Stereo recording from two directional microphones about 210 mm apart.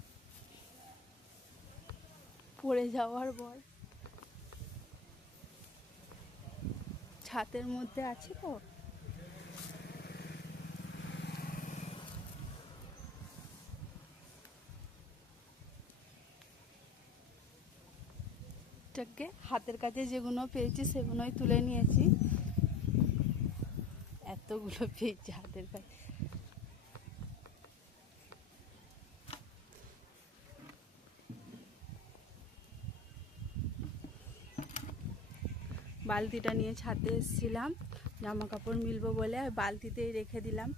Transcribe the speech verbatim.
পড়ে যাওয়ার ভয়। ছাদের মধ্যে আছে তো, হাতের কাছে যেগুলো পেয়েছি সেগুলোই তুলে নিয়েছি। এতগুলো পেয়েছি হাতের কাছে। বালতিটা নিয়ে ছাদে এসেছিলাম জামা কাপড় মিলবো বলে, বালতিতেই রেখে দিলাম।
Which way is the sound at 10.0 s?
50° left (ahead or behind).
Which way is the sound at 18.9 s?
5° left (ahead or behind).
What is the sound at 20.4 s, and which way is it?
Speech, centre (ahead or behind).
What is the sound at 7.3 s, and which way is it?
Speech, centre (ahead or behind).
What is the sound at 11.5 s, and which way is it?
Vehicle, 35° left (ahead or behind).